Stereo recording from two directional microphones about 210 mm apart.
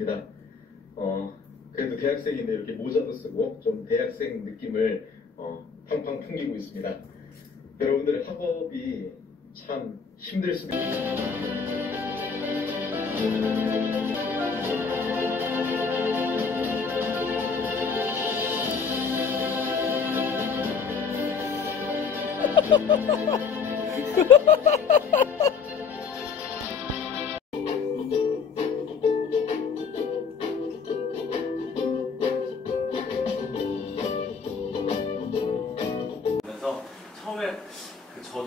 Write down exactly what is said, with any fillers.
어, 그래도 대학생인데 이렇게 모자도 쓰고 좀 대학생 느낌을 어, 팡팡 풍기고 있습니다. 여러분들의 학업이 참 힘들 수도 있습니다. 처음에 그 저도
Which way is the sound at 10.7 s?
10° right (ahead or behind).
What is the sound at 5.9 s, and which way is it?
A man's voice, 45° left (ahead or behind).